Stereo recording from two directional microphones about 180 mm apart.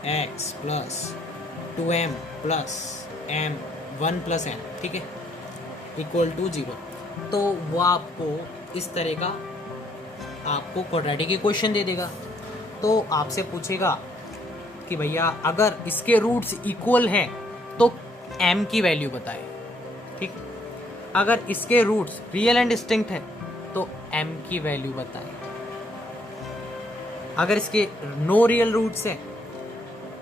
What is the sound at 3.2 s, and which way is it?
Speech, 40° left (ahead or behind).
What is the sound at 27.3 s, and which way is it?
Speech, 5° left (ahead or behind).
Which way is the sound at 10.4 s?
35° left (ahead or behind).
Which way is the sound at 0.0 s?
35° left (ahead or behind).